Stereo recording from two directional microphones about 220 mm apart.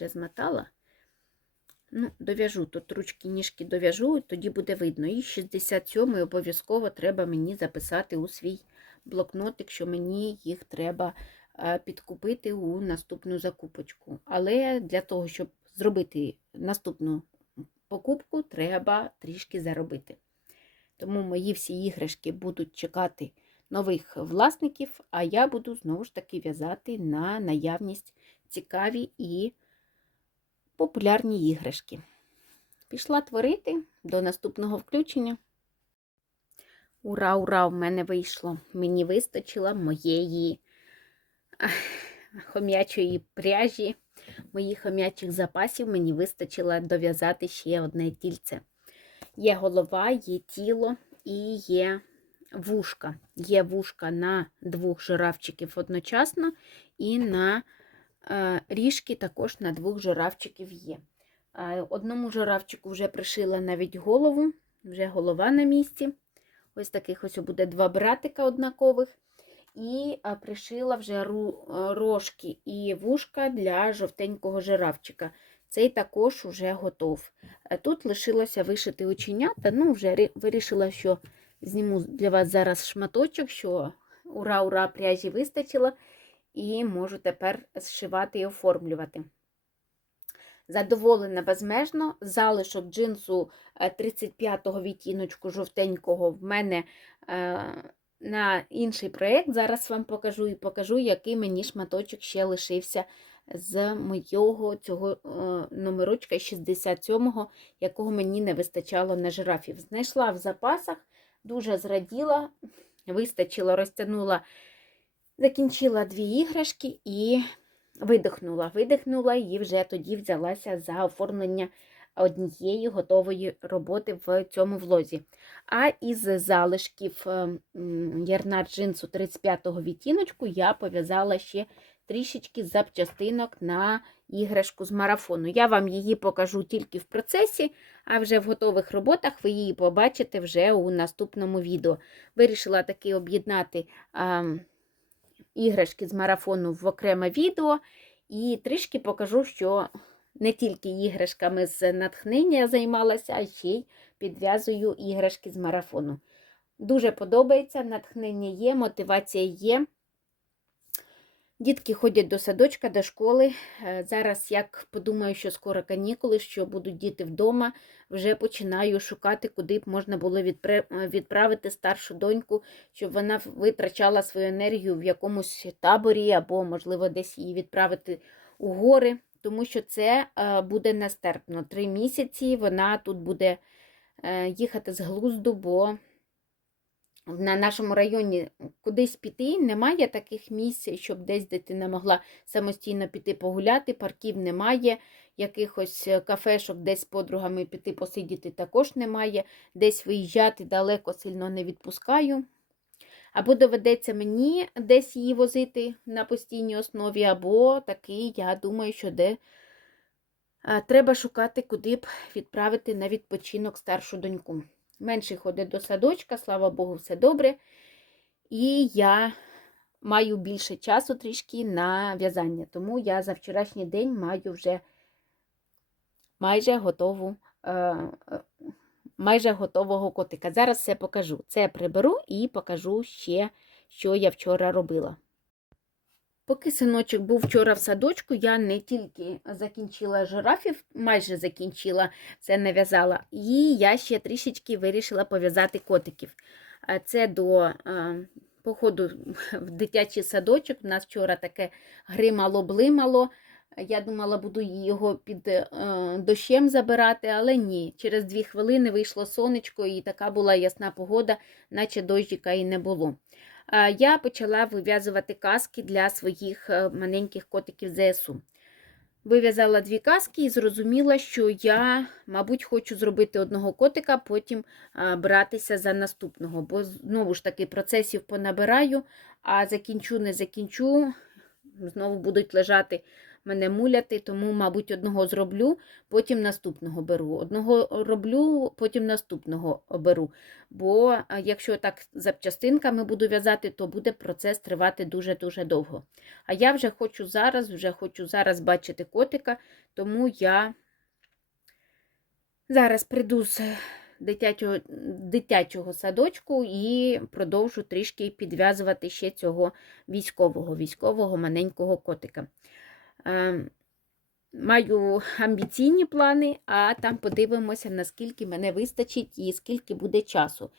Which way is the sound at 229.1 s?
25° left (ahead or behind).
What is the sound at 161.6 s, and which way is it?
Speech, 30° left (ahead or behind).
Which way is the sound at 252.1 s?
35° left (ahead or behind).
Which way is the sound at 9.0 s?
40° left (ahead or behind).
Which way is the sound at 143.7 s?
15° left (ahead or behind).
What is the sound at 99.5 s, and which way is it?
Speech, 20° left (ahead or behind).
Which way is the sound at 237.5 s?
55° left (ahead or behind).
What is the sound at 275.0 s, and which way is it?
Speech, 50° left (ahead or behind).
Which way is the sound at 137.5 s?
45° left (ahead or behind).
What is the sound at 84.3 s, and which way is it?
Speech, 10° left (ahead or behind).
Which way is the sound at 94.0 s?
30° left (ahead or behind).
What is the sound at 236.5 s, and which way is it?
Speech, 35° left (ahead or behind).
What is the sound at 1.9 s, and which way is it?
Speech, 50° left (ahead or behind).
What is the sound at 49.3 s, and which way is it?
Speech, 25° left (ahead or behind).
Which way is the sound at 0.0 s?
55° left (ahead or behind).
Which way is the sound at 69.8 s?
5° left (ahead or behind).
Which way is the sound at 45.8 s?
55° left (ahead or behind).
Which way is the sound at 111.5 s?
5° right (ahead or behind).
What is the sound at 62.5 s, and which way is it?
Speech, 25° left (ahead or behind).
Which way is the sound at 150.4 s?
30° left (ahead or behind).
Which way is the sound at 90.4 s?
15° left (ahead or behind).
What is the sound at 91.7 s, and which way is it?
Speech, 15° left (ahead or behind).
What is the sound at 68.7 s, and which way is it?
Speech, 20° left (ahead or behind).